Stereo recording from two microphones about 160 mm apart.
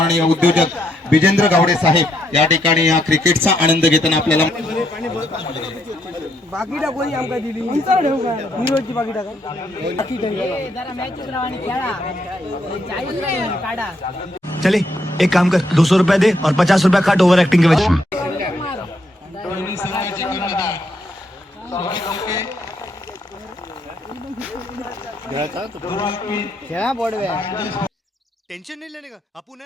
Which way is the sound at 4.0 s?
5° left (ahead or behind).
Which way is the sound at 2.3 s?
45° right (ahead or behind).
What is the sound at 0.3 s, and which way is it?
Speech, 10° right (ahead or behind).